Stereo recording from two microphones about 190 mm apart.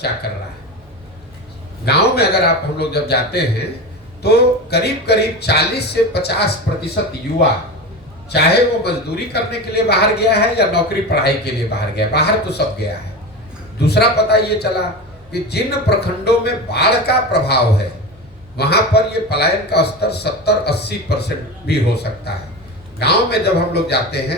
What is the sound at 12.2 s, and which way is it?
Speech, 60° left (ahead or behind).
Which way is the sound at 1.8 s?
60° left (ahead or behind).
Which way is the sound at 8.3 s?
60° left (ahead or behind).